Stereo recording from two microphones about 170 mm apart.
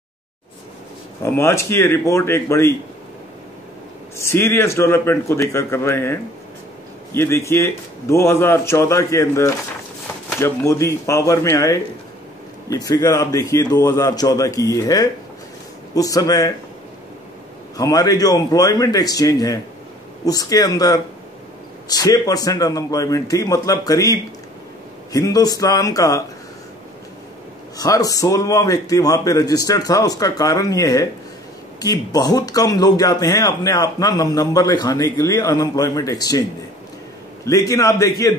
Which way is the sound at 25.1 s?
20° left (ahead or behind).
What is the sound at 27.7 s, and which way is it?
Speech, 20° left (ahead or behind).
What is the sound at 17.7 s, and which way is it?
A man's voice, 20° left (ahead or behind).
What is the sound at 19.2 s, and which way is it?
Speech, 20° left (ahead or behind).